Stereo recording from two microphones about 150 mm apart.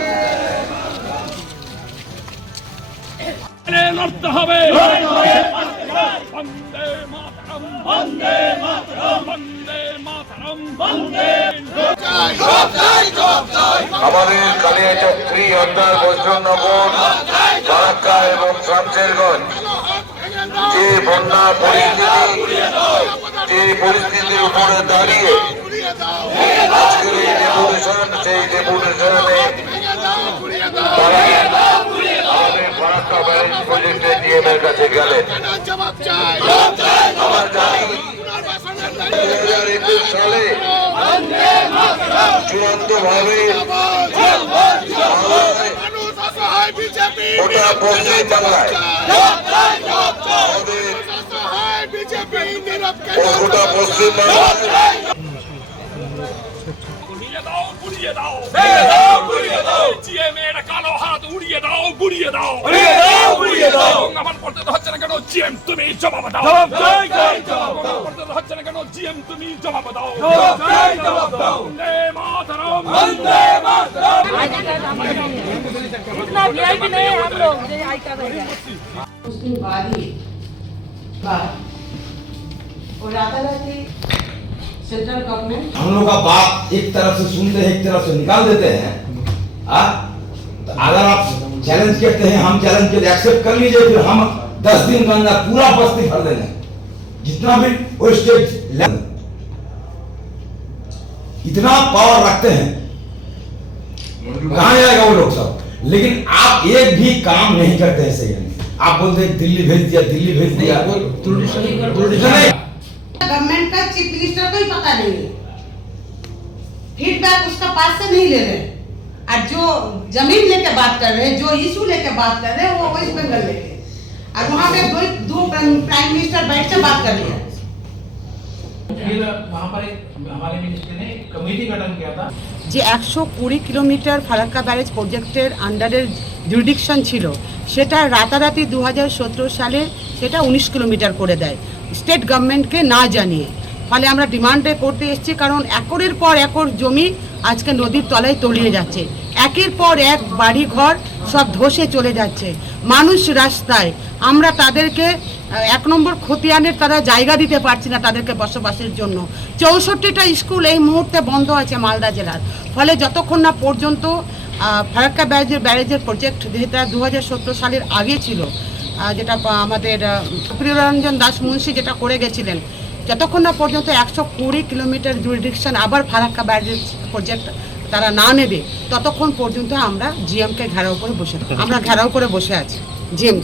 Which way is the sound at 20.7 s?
35° right (ahead or behind).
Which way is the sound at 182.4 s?
15° right (ahead or behind).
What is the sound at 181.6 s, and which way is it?
A man's voice, 15° right (ahead or behind).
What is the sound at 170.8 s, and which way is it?
A man's voice, 10° right (ahead or behind).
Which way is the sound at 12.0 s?
10° right (ahead or behind).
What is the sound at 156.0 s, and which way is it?
Speech, centre (ahead or behind).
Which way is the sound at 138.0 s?
10° right (ahead or behind).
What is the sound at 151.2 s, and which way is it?
Speech, 10° right (ahead or behind).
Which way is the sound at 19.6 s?
15° right (ahead or behind).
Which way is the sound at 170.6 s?
Centre (ahead or behind).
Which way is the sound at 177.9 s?
10° right (ahead or behind).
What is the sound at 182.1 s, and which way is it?
Speech, centre (ahead or behind).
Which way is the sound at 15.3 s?
50° right (ahead or behind).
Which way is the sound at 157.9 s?
10° right (ahead or behind).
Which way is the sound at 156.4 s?
10° right (ahead or behind).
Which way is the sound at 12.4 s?
30° right (ahead or behind).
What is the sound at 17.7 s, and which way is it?
Music, 20° right (ahead or behind).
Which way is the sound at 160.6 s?
15° right (ahead or behind).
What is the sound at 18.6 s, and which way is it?
Battle cry, 35° right (ahead or behind).